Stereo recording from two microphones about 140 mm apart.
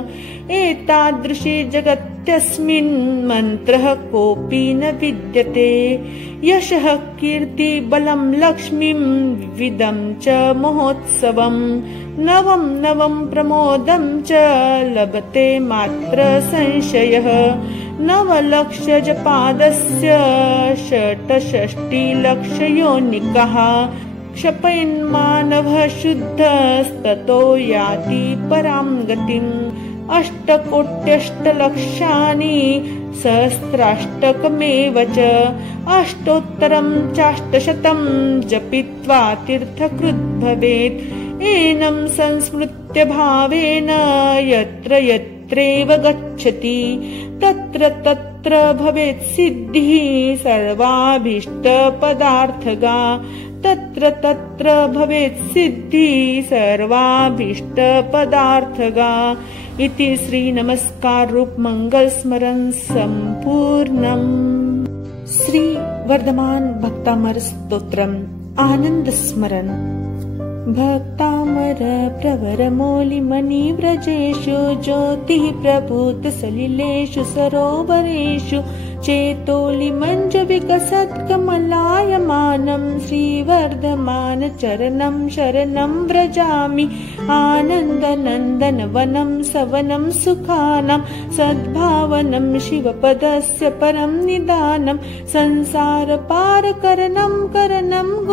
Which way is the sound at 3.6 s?
60° left (ahead or behind).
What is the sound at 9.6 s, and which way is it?
Music, 65° left (ahead or behind).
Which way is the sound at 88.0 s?
65° left (ahead or behind).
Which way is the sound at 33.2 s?
70° left (ahead or behind).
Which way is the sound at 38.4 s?
65° left (ahead or behind).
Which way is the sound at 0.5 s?
65° left (ahead or behind).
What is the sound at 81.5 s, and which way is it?
Music, 60° left (ahead or behind).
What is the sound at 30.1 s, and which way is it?
Music, 65° left (ahead or behind).